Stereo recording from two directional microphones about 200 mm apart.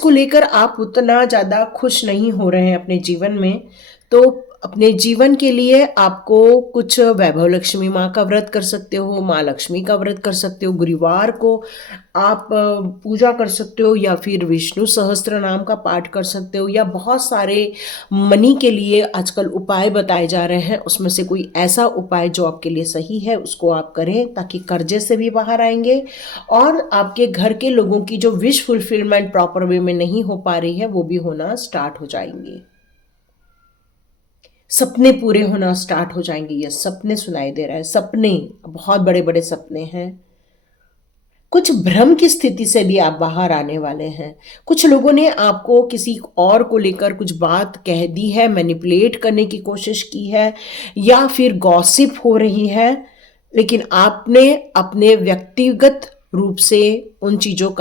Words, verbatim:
को लेकर आप उतना ज़्यादा खुश नहीं हो रहे हैं अपने जीवन में, तो अपने जीवन के लिए आपको कुछ वैभव लक्ष्मी माँ का व्रत कर सकते हो, माँ लक्ष्मी का व्रत कर सकते हो, गुरुवार को आप पूजा कर सकते हो, या फिर विष्णु सहस्त्र नाम का पाठ कर सकते हो, या बहुत सारे मनी के लिए आजकल उपाय बताए जा रहे हैं, उसमें से कोई ऐसा उपाय जो आपके लिए सही है उसको आप करें, ताकि कर्जे से भी बाहर आएंगे और आपके घर के लोगों की जो विश फुलफिलमेंट प्रॉपर वे में नहीं हो पा रही है वो भी होना स्टार्ट हो जाएंगी, सपने पूरे होना स्टार्ट हो जाएंगे। ये सपने सुनाई दे रहा है, सपने बहुत बड़े बड़े सपने हैं। कुछ भ्रम की स्थिति से भी आप बाहर आने वाले हैं। कुछ लोगों ने आपको किसी और को लेकर कुछ बात कह दी है, मैनिपुलेट करने की कोशिश की है, या फिर गॉसिप हो रही है, लेकिन आपने अपने व्यक्तिगत रूप से उन चीज़ों का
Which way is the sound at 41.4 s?
35° left (ahead or behind).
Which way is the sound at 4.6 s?
50° left (ahead or behind).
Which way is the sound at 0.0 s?
50° left (ahead or behind).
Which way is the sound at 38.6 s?
40° left (ahead or behind).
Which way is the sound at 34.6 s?
45° left (ahead or behind).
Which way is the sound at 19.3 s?
20° left (ahead or behind).